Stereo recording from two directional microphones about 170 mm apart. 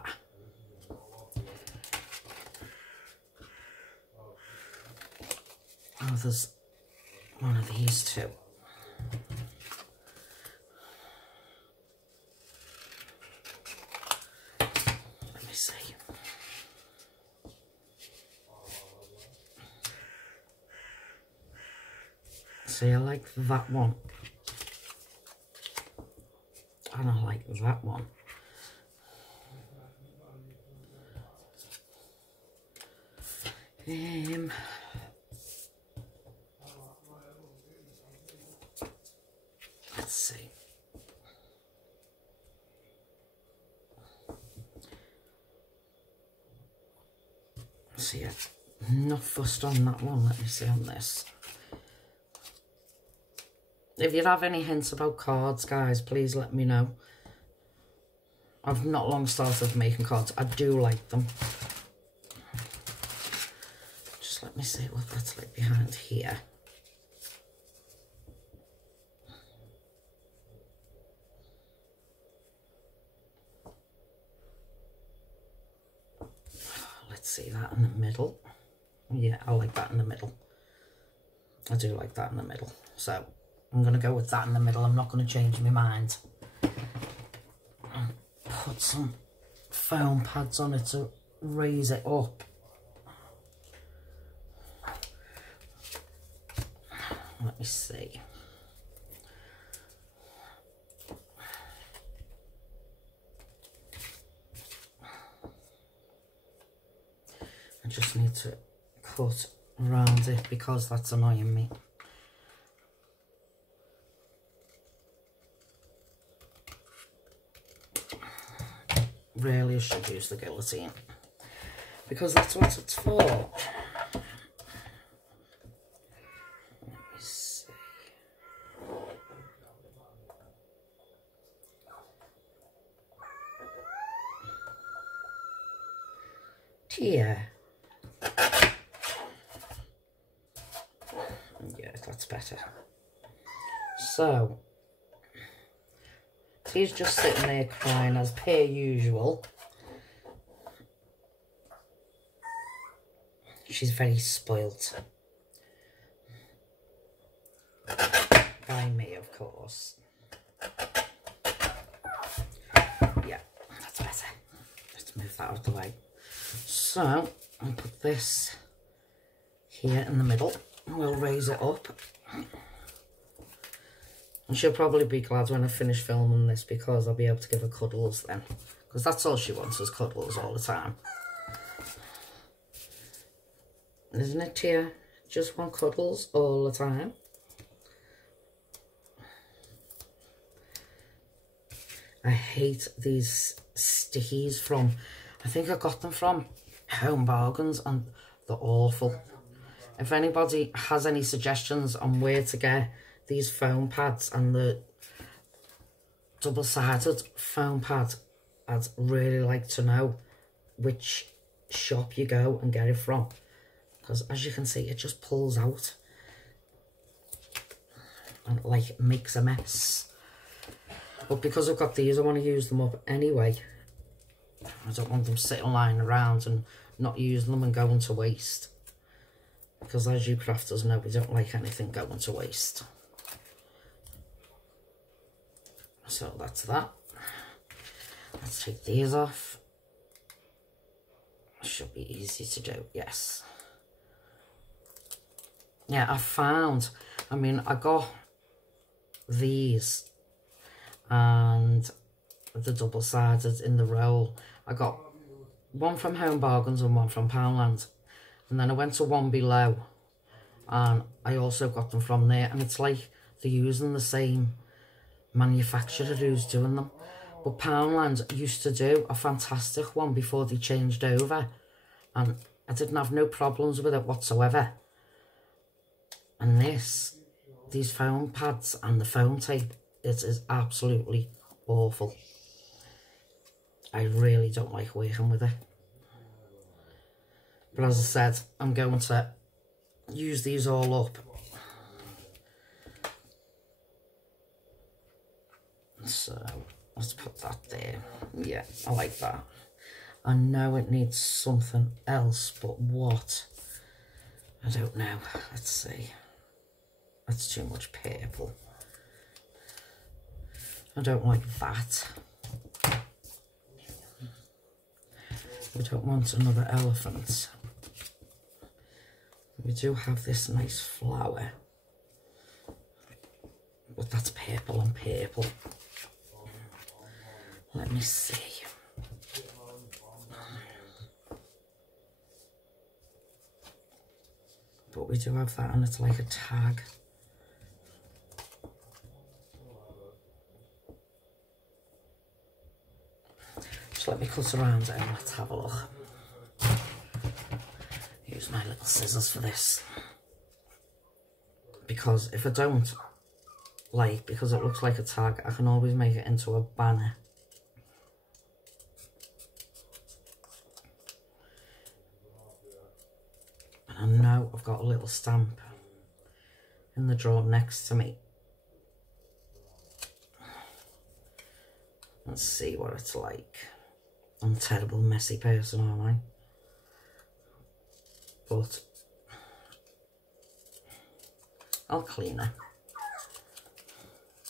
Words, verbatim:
Oh, there's one of these too. Let me see. See, I like that one. And I like that one. Um... Let's see. See, I'm not fussed on that one. Let me see on this. If you have any hints about cards, guys, please let me know. I've not long started making cards. I do like them. Just let me see what that's like behind here. Let's see that in the middle. Yeah, I like that in the middle. I do like that in the middle. So I'm going to go with that in the middle. I'm not going to change my mind. I'll put some foam pads on it to raise it up. Let me see. I just need to cut around it because that's annoying me. Really, I should use the guillotine because that's what it's for. Let me see. Here. Yeah, that's better. So, he's just sitting there crying as per usual. She's very spoilt. By me, of course. Yeah, that's better. Let's move that out of the way. So, I'll put this here in the middle. We'll raise it up. And she'll probably be glad when I finish filming this because I'll be able to give her cuddles then. Because that's all she wants is cuddles all the time. Isn't it, Tia? Just want cuddles all the time. I hate these stickies from... I think I got them from Home Bargains and they're awful. If anybody has any suggestions on where to get these foam pads and the double-sided foam pad. I'd really like to know which shop you go and get it from, because as you can see, it just pulls out and like makes a mess. But because I've got these, I want to use them up anyway. I don't want them sitting lying around and not using them and going to waste, because as you crafters know, we don't like anything going to waste. So that's that. Let's take these off. Should be easy to do, yes. Yeah, I found, I mean, I got these and the double-sided in the roll. I got one from Home Bargains and one from Poundland. And then I went to One Below and I also got them from there. And it's like they're using the same manufacturer who's doing them. But Poundland used to do a fantastic one before they changed over, and I didn't have no problems with it whatsoever. And this, these foam pads and the foam tape, it is absolutely awful. I really don't like working with it. But as I said, I'm going to use these all up. So let's put that there. Yeah, I like that. I know it needs something else, but what? I don't know. Let's see. That's too much purple. I don't like that. We don't want another elephant. We do have this nice flower, but that's purple and purple. Let me see. But we do have that, and it's like a tag. Just let me cut around it and let's have a look. Use my little scissors for this. Because if I don't like, because it looks like a tag, I can always make it into a banner. I know I've got a little stamp in the drawer next to me. Let's see what it's like. I'm a terrible messy person, aren't I? But I'll clean it.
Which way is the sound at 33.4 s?
Centre (ahead or behind).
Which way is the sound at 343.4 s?
Centre (ahead or behind).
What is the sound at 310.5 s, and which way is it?
Speech, centre (ahead or behind).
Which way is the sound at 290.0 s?
Centre (ahead or behind).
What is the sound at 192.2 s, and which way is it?
Speech, 5° left (ahead or behind).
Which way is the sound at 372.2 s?
5° left (ahead or behind).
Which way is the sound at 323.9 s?
Centre (ahead or behind).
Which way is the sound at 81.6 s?
Centre (ahead or behind).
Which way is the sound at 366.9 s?
5° left (ahead or behind).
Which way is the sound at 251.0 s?
5° left (ahead or behind).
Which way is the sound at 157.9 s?
5° left (ahead or behind).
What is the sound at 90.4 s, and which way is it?
Music, 20° right (ahead or behind).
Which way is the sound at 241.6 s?
5° left (ahead or behind).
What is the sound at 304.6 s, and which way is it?
Speech, centre (ahead or behind).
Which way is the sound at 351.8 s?
5° left (ahead or behind).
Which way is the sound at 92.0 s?
10° right (ahead or behind).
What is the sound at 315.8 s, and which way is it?
Speech, 5° right (ahead or behind).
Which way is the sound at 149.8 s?
Centre (ahead or behind).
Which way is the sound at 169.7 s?
Centre (ahead or behind).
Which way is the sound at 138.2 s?
5° left (ahead or behind).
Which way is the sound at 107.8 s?
15° left (ahead or behind).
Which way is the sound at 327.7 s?
5° right (ahead or behind).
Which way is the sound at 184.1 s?
5° left (ahead or behind).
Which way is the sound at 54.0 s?
Centre (ahead or behind).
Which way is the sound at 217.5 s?
Centre (ahead or behind).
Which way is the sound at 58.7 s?
Centre (ahead or behind).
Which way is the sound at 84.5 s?
25° right (ahead or behind).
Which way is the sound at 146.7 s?
5° left (ahead or behind).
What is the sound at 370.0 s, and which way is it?
Scissors, 5° left (ahead or behind).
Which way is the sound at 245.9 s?
5° left (ahead or behind).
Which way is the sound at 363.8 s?
Centre (ahead or behind).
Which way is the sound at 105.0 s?
5° left (ahead or behind).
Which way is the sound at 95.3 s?
5° left (ahead or behind).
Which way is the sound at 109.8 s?
Centre (ahead or behind).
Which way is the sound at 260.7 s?
5° left (ahead or behind).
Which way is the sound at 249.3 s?
5° left (ahead or behind).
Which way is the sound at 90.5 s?
25° right (ahead or behind).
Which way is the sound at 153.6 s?
Centre (ahead or behind).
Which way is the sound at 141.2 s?
5° left (ahead or behind).